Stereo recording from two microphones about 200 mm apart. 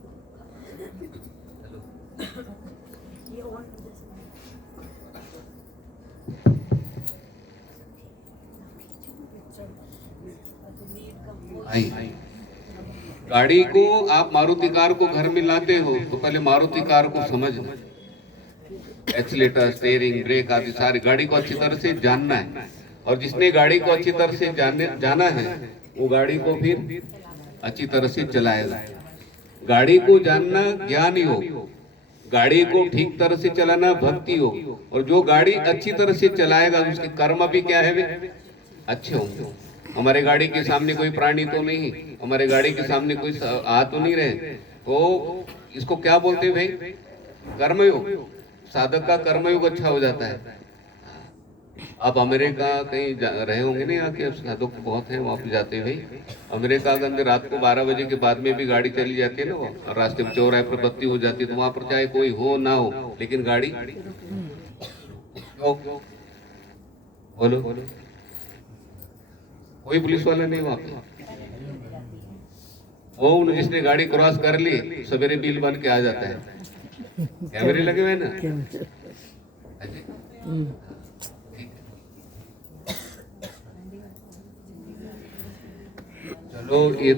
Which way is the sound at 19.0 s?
60° left (ahead or behind).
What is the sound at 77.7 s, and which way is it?
A man's voice, 60° left (ahead or behind).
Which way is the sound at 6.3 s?
60° left (ahead or behind).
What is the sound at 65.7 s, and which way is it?
A man's voice, 60° left (ahead or behind).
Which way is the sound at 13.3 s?
60° left (ahead or behind).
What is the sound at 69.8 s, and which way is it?
A man's voice, 60° left (ahead or behind).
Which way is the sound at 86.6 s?
60° left (ahead or behind).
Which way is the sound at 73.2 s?
60° left (ahead or behind).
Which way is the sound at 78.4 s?
15° right (ahead or behind).